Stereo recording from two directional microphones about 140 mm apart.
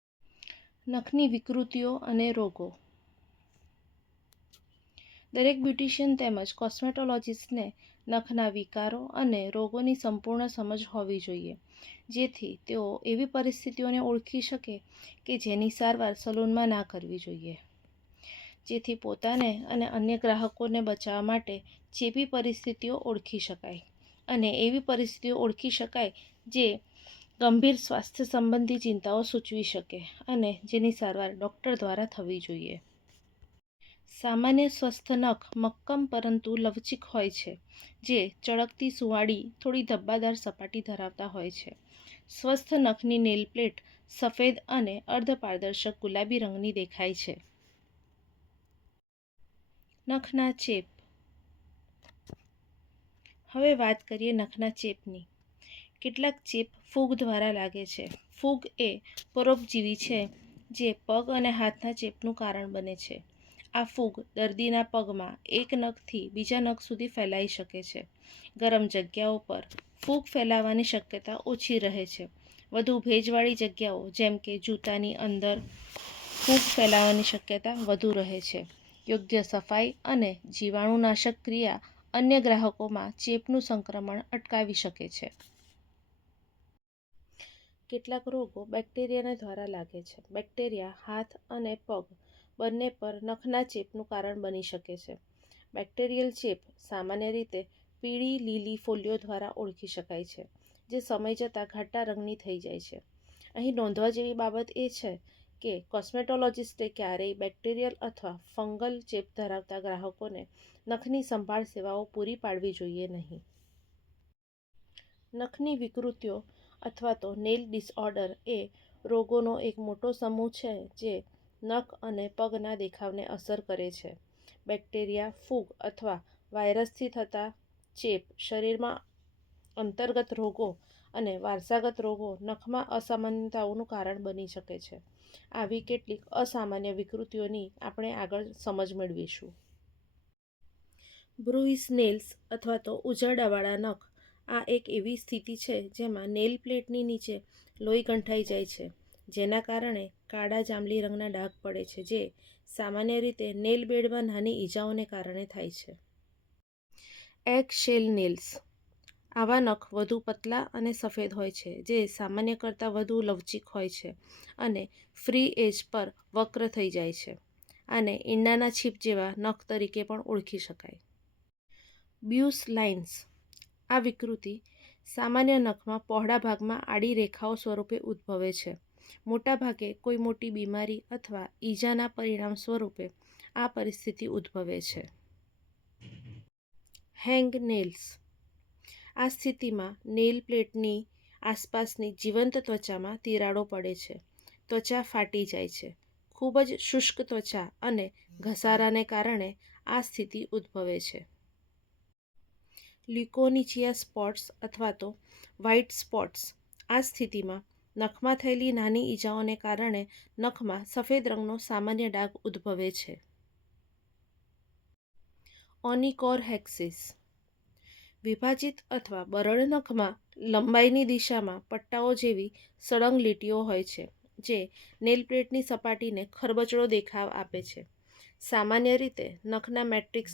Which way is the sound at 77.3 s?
35° left (ahead or behind).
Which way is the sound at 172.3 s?
30° left (ahead or behind).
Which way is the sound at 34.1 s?
35° left (ahead or behind).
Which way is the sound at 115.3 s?
30° left (ahead or behind).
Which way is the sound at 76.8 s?
50° left (ahead or behind).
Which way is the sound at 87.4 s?
30° left (ahead or behind).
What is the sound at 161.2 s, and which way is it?
Speech, 30° left (ahead or behind).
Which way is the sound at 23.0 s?
35° left (ahead or behind).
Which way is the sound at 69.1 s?
45° left (ahead or behind).